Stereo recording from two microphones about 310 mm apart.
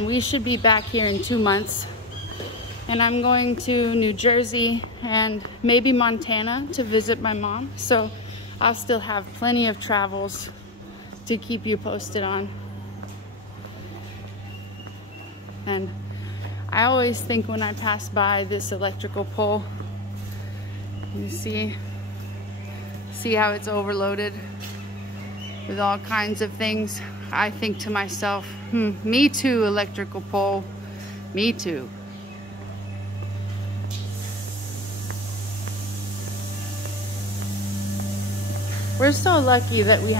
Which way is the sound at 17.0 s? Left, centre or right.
Centre.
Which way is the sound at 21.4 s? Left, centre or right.
Left.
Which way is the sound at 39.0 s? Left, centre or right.
Centre.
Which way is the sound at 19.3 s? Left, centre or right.
Left.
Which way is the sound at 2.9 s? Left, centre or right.
Centre.